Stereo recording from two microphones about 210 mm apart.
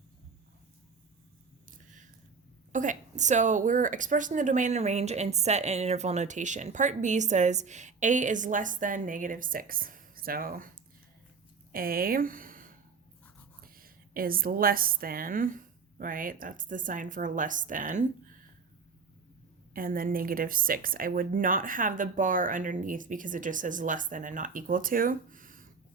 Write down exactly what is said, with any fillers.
Okay, so we're expressing the domain and range in set and interval notation. Part B says A is less than negative six. So A is less than, right? That's the sign for less than. And then negative six. I would not have the bar underneath because it just says less than and not equal to.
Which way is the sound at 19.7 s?
40° right (ahead or behind).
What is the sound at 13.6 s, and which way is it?
A woman's voice, 45° right (ahead or behind).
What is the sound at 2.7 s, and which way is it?
A woman's voice, 35° right (ahead or behind).